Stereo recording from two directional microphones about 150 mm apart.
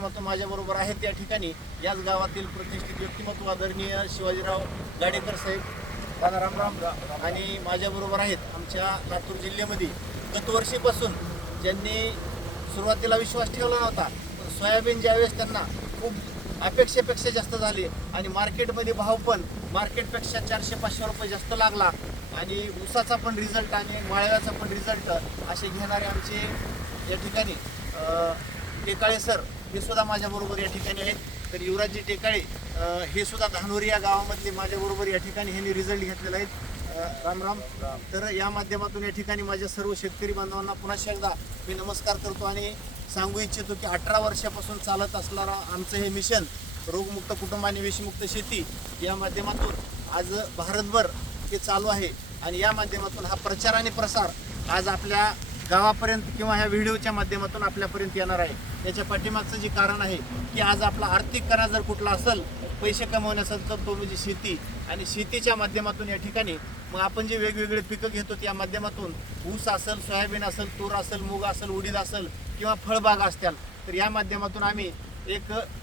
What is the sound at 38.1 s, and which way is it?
A man's voice, 25° right (ahead or behind).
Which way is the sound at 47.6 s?
35° right (ahead or behind).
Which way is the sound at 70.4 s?
30° right (ahead or behind).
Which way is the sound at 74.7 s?
50° right (ahead or behind).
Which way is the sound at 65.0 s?
65° right (ahead or behind).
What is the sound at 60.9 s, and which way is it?
Speech, 50° right (ahead or behind).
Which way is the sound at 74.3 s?
30° right (ahead or behind).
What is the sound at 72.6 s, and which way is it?
Speech, 30° right (ahead or behind).